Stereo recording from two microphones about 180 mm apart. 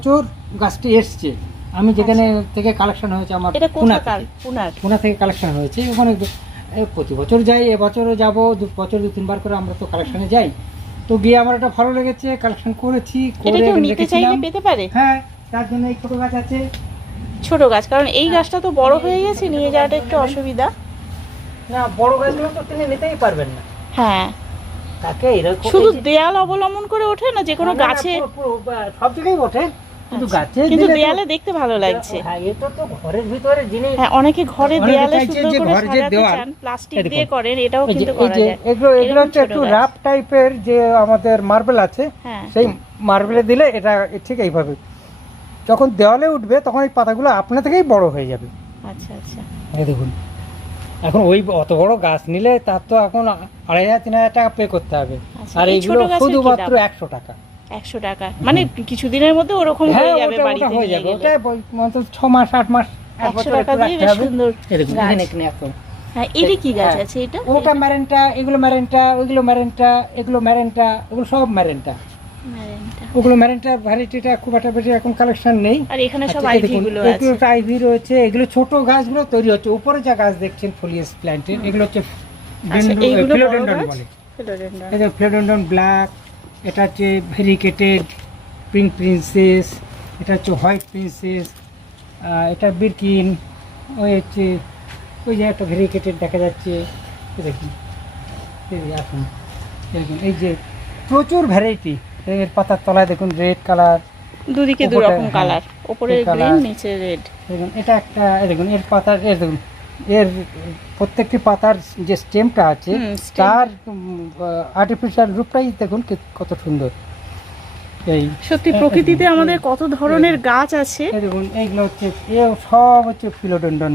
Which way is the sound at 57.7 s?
Centre (ahead or behind).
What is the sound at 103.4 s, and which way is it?
Speech, 15° left (ahead or behind).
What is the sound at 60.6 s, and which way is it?
Speech, 45° left (ahead or behind).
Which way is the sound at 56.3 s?
30° left (ahead or behind).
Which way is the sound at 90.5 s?
90° left.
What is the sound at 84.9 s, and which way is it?
Speech, 75° left (ahead or behind).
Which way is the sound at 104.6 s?
5° right (ahead or behind).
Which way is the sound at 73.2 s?
55° left (ahead or behind).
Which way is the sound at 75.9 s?
5° left (ahead or behind).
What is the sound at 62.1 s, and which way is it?
Speech, 30° left (ahead or behind).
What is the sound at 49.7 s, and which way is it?
Speech, 30° left (ahead or behind).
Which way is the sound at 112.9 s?
Centre (ahead or behind).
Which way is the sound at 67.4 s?
40° left (ahead or behind).